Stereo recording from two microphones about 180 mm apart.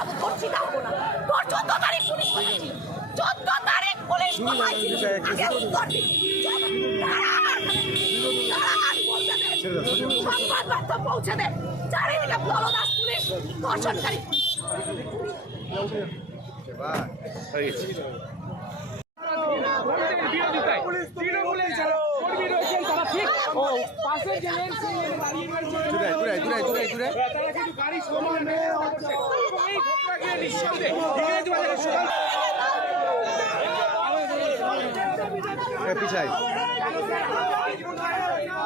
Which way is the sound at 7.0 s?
15° left (ahead or behind).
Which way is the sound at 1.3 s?
10° left (ahead or behind).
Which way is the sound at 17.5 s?
55° right (ahead or behind).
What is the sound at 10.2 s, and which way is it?
Speech, 10° left (ahead or behind).